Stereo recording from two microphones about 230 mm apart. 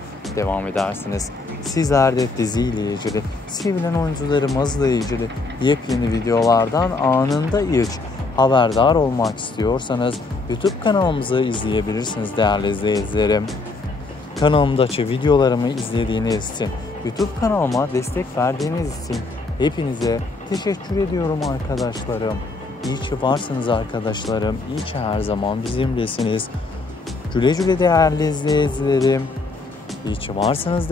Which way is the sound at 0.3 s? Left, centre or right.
Centre.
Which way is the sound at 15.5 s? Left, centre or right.
Centre.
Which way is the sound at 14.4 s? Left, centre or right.
Left.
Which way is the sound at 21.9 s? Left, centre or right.
Centre.